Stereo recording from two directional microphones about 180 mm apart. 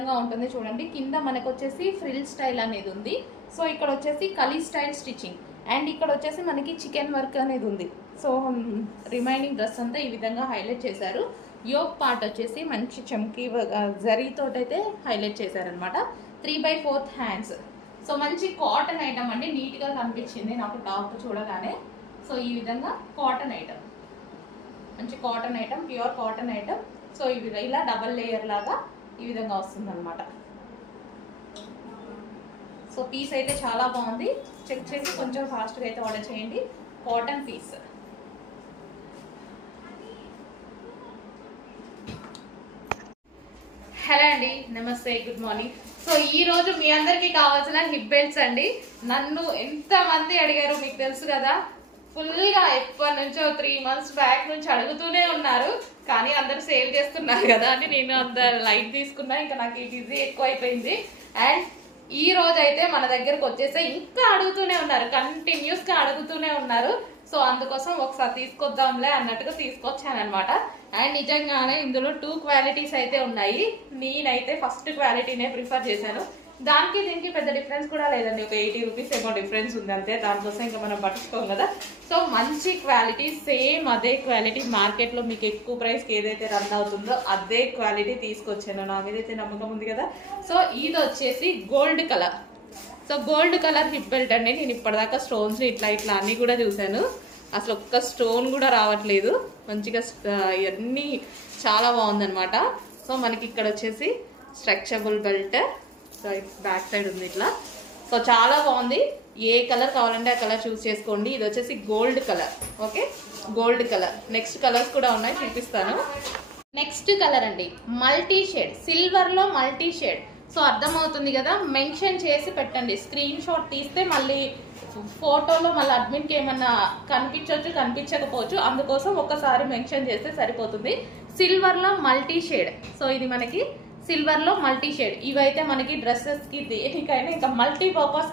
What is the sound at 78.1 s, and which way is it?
A woman's voice, 15° left (ahead or behind).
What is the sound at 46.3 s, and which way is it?
A woman's voice, 15° left (ahead or behind).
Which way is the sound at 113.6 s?
20° left (ahead or behind).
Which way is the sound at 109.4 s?
25° left (ahead or behind).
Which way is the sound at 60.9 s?
15° left (ahead or behind).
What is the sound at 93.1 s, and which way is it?
A woman's voice, 25° left (ahead or behind).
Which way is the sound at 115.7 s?
25° left (ahead or behind).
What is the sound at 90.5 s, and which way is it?
A woman's voice, 20° left (ahead or behind).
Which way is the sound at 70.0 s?
15° left (ahead or behind).